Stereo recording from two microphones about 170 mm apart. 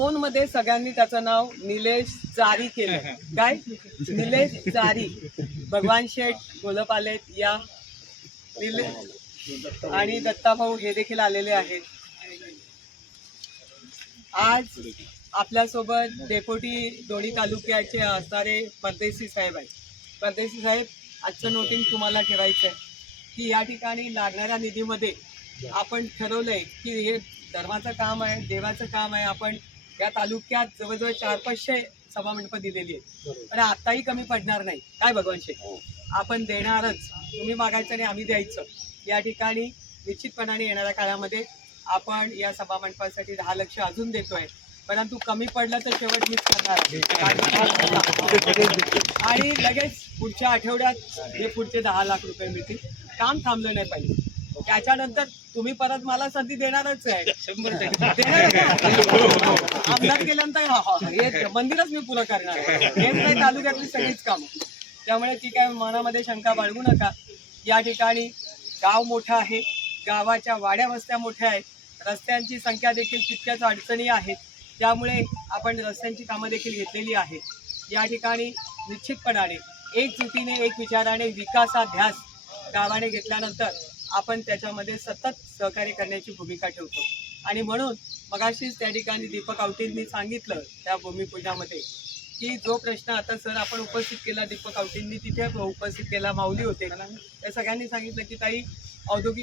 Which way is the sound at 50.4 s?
30° right (ahead or behind).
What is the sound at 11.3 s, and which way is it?
Speech, 25° right (ahead or behind).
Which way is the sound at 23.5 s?
30° right (ahead or behind).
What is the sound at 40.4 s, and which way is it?
Speech, 30° right (ahead or behind).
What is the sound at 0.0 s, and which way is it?
Speech, 20° right (ahead or behind).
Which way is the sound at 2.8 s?
70° right (ahead or behind).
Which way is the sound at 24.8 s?
20° right (ahead or behind).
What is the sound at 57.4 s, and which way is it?
Speech, 65° right (ahead or behind).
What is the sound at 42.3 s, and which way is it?
Speech, 30° right (ahead or behind).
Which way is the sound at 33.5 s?
30° right (ahead or behind).